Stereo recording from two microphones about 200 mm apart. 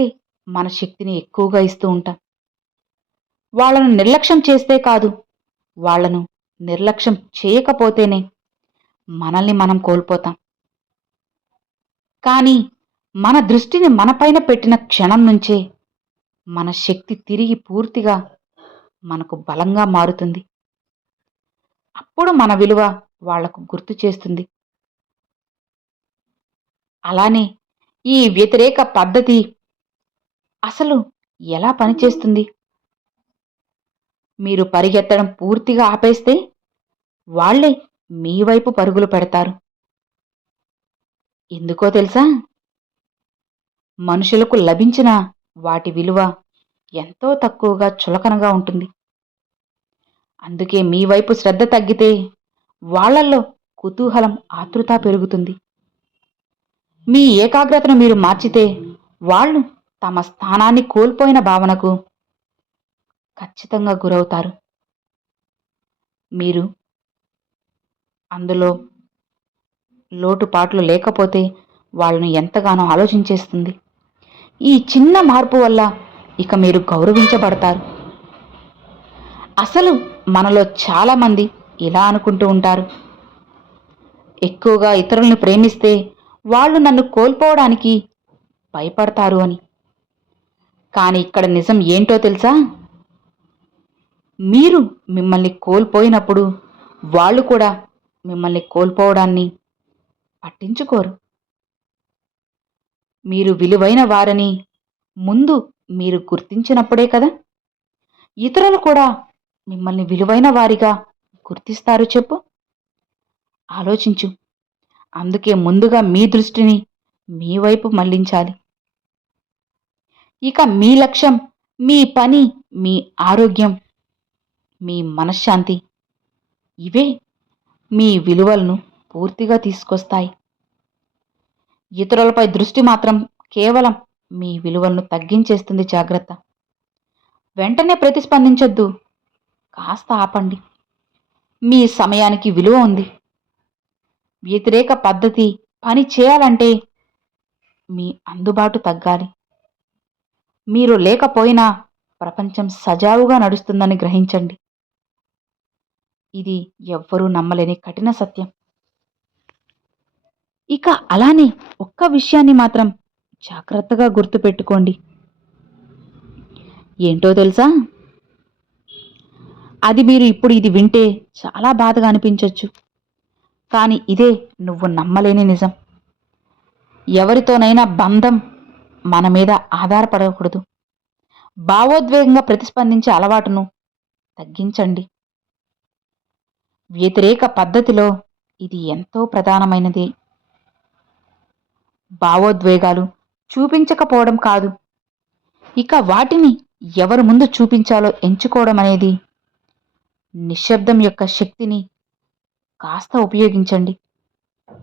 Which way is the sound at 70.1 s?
15° right (ahead or behind).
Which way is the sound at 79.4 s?
20° right (ahead or behind).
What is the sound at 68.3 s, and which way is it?
A woman's voice, 15° right (ahead or behind).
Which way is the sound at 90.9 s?
20° right (ahead or behind).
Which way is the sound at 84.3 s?
20° right (ahead or behind).